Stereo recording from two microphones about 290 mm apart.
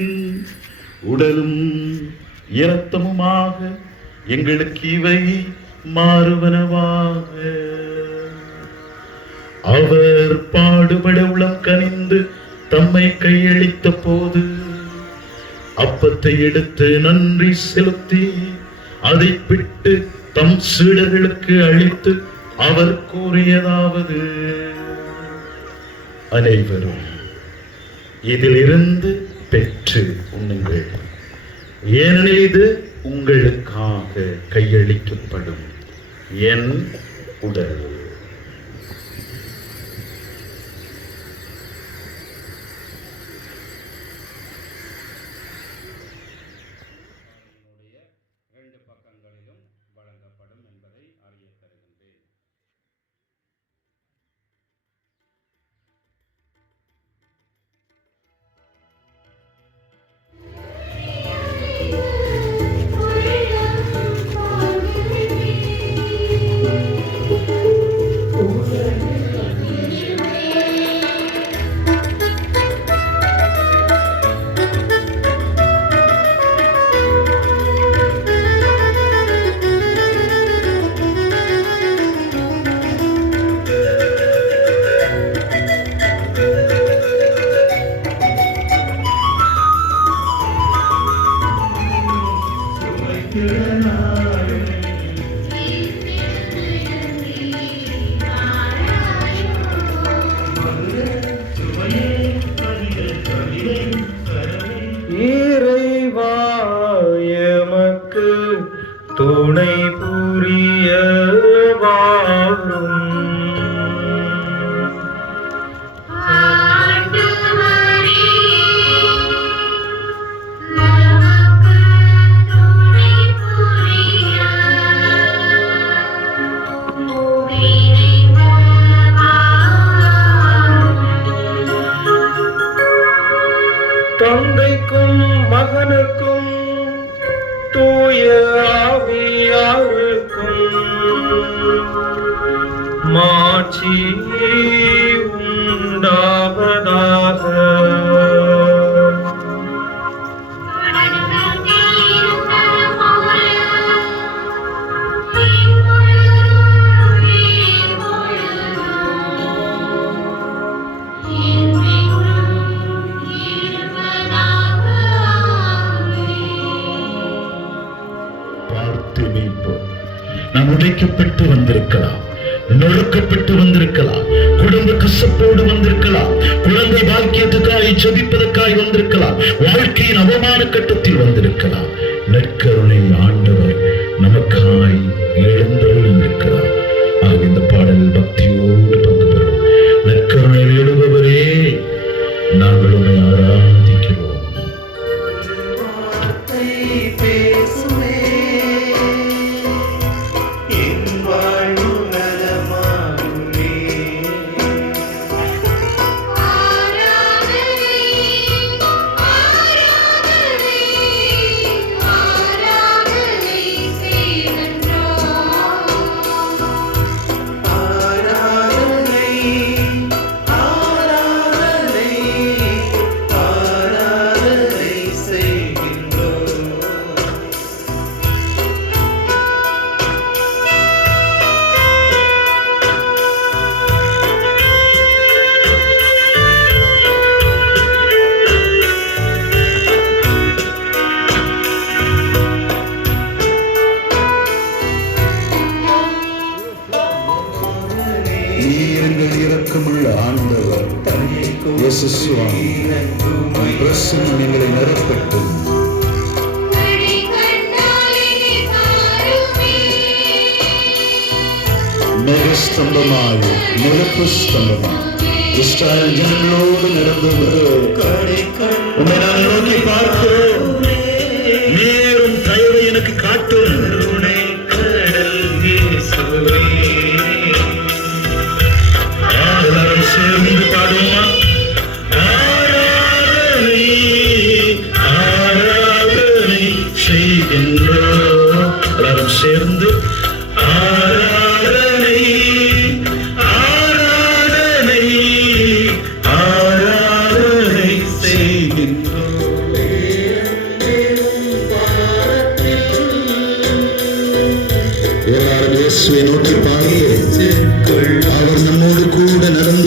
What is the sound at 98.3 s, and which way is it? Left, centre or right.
Music, left.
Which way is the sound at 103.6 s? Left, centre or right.
Left.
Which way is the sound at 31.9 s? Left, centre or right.
Centre.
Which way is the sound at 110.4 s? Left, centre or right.
Centre.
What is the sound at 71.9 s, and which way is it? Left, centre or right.
Music, left.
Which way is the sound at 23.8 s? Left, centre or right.
Centre.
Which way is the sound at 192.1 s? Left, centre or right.
Centre.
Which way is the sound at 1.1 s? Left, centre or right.
Left.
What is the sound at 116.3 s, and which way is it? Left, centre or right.
Music, centre.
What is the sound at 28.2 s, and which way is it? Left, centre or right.
A man's voice, centre.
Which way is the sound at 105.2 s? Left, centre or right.
Centre.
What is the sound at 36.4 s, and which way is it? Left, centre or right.
A man's voice, centre.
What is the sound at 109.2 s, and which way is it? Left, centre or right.
Music, centre.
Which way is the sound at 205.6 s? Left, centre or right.
Left.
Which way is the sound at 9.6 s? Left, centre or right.
Centre.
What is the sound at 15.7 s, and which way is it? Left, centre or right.
A man's voice, centre.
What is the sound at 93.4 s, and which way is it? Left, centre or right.
Music, left.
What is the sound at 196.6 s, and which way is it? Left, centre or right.
Music, left.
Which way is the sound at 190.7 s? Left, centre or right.
Centre.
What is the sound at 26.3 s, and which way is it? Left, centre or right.
A man's voice, centre.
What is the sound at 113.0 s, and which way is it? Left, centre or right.
Music, centre.